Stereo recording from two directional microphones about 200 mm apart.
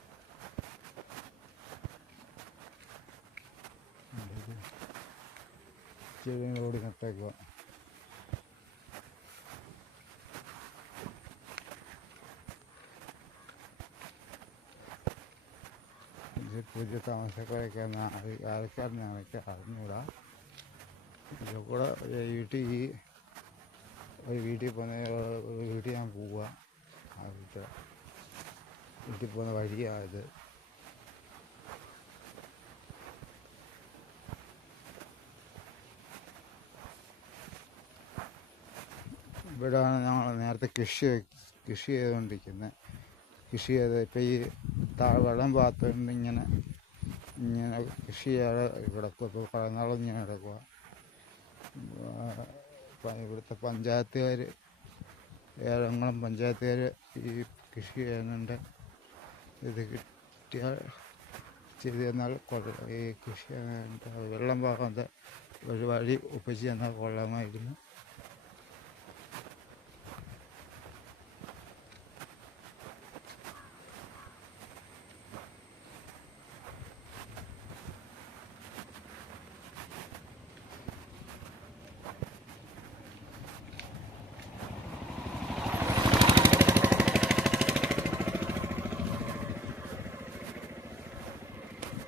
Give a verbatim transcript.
ചെറിയ റോഡ് കട്ടാക്കുക. പുതിയ താമസക്കാരൊക്കെ ആൾക്കാർ ഞങ്ങളൊക്കെ അറിഞ്ഞൂടാ. ഇതിൽ കൂടെ വീട്ടിൽ ഈ ഒരു വീട്ടിൽ പോകുന്ന ഒരു വീട്ടിൽ ഞാൻ പോവുക. ആ വീട്ടിൽ വീട്ടിൽ പോകുന്ന വഴിയാണ് ഇത്. ഇവിടെയാണ് ഞങ്ങൾ നേരത്തെ കൃഷി കൃഷി ചെയ്തുകൊണ്ടിരിക്കുന്നത്. കൃഷി ചെയ്ത് ഇപ്പം ഈ വെള്ളം പാത്തുകൊണ്ട് ഇങ്ങനെ ഇങ്ങനെ കൃഷി ചെയ്യാതെ കിടക്കുക. ഇപ്പോൾ പഴനാളും ഇങ്ങനെ കിടക്കുക. ഇവിടുത്തെ പഞ്ചായത്തുകാർ ഏഴംകുളം പഞ്ചായത്തുകാർ ഈ കൃഷി ചെയ്യുന്നുണ്ട്. ഇത് കിട്ടിയാൽ ചെയ്ത് തന്നാൽ കൊള്ളാം. ഈ കൃഷി വെള്ളം പാകാതെ ഒരു വഴി ഒപ്പിച്ച് തന്നാൽ കൊള്ളാമായിരുന്നു.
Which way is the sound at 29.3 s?
45° left (ahead or behind).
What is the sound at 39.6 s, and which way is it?
Speech, 55° left (ahead or behind).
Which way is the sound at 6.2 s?
40° left (ahead or behind).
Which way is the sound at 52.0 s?
40° left (ahead or behind).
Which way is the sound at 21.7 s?
60° left (ahead or behind).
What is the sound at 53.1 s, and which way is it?
Speech, 40° left (ahead or behind).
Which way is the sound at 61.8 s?
50° left (ahead or behind).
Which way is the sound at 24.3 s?
45° left (ahead or behind).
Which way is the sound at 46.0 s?
50° left (ahead or behind).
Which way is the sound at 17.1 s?
50° left (ahead or behind).